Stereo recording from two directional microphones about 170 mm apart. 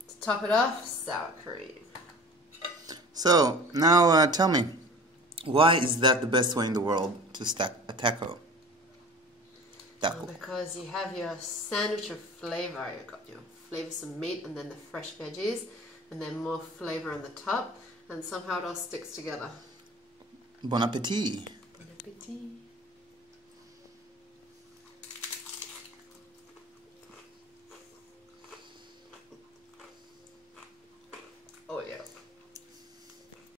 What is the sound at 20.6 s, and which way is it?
Speech, 25° right (ahead or behind).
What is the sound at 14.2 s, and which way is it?
A woman's voice, centre (ahead or behind).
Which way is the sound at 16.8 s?
5° left (ahead or behind).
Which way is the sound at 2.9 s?
25° right (ahead or behind).